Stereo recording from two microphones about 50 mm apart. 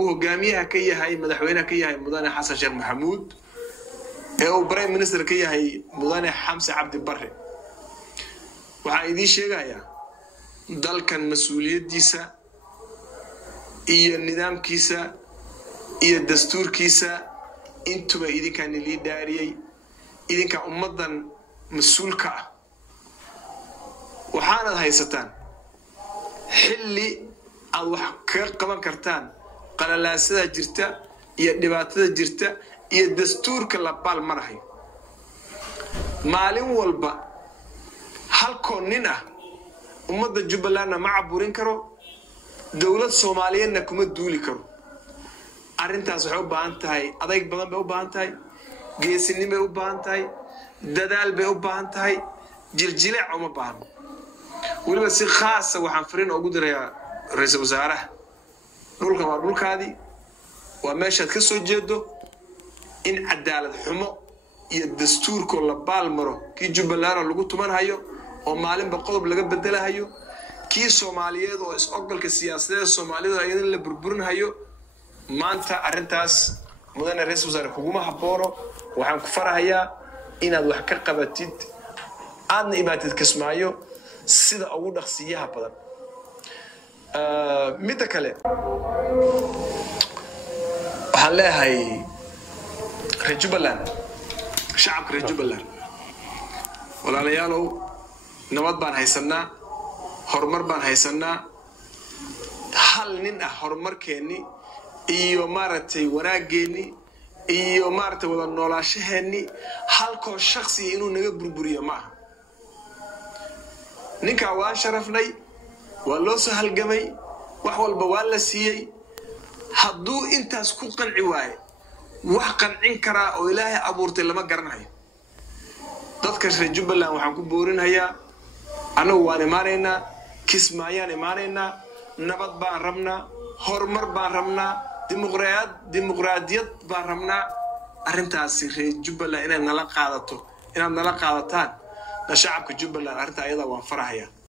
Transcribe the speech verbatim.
hogaamiyaha ka yahay madaxweynaha ka yahay mudane xasan sheekh maxamuud ee uu prime minister ka yahay mudane xamse cabdi barre waxa idin sheegaya dalkan mas'uuliyadiisa iyo nidaamkiisa iyo dastuurkiisa intuba idinkaan li daariyay idinka ummadan mas'uulka ah waxaanad haysataan xilli aad wax ka qaban kartaan qalalaasada jirta iyo dhibaatada jirta iyo dastuurka la baal marahay maalin walba halkoon nin ah ummadda Jubbaland ma caburin karo dawlad Soomaaliyeedna kuma duuli karo arintaas waxay u baahan tahay adeeg badan bay u baahan tahay geesinimo bay u baahan tahay dadaal bay u baahan tahay jiljilaac uma baahan waliba si khaas ah waxaan fariin ugu dirayaa ra'iisul wasaaraha dhulka waa dhulkaadi waa meesha ka soo jeedo in cadaalad xumo iyo dastuurka la baal maro ki Jubbaland lagu tuman hayo oo maalin boqodob laga bedelahayo ki Soomaaliyeed oo is ogolka siyaasadeed Soomaaliyeed ay la burburin hayo maanta arintaas mudane ra'iisul wasaare kuguma haboono waxaan ku farahayaa inaad wax ka qabatid aadna ibaatid Kismaayo sida ugu dhaqsiyaha badan آه متى كله حلا هاي رجبلان شعب رجبلان ولا ليالو نبض بان هيسنا هرمر بان هيسنا هل نين هرمر كني إيو مارتي وراجني إيو مارتي ولا نولاشهني هل كل شخصي إنه نجبر بريء معه نك عوان شرفني والله سهل جمي وحول بوالله سيء حدو أنت سكوت قنعواي وحقن عنكرا أو إلهي أبورت لما قرناي تذكر في جبلان وحنكون بورين هيا أنا وأنا مارينا كسمايان مارينا نبض بان رمنا هرمر بان رمنا ديمقراطيات ديمقراطيات بان رمنا أرنتاسي في جبلان إن نلاقى عادته إن نلاقى عادتان نشعب جبلان أرنتا أيضا وانفرحيا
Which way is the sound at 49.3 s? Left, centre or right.
Right.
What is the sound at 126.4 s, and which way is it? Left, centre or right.
A man's voice, right.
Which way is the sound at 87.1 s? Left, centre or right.
Centre.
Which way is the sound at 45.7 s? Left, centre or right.
Right.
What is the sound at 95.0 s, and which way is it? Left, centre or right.
Speech, right.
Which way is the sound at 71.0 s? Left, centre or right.
Right.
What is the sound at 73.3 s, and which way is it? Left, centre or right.
Speech, right.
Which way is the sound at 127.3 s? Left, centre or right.
Centre.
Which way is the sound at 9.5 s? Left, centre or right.
Right.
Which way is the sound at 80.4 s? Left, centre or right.
Centre.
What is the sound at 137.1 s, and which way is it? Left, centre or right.
A man's voice, centre.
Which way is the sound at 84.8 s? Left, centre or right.
Centre.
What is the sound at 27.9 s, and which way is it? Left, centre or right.
Speech, right.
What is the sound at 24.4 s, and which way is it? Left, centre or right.
A man's voice, right.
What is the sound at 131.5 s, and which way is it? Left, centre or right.
A man's voice, centre.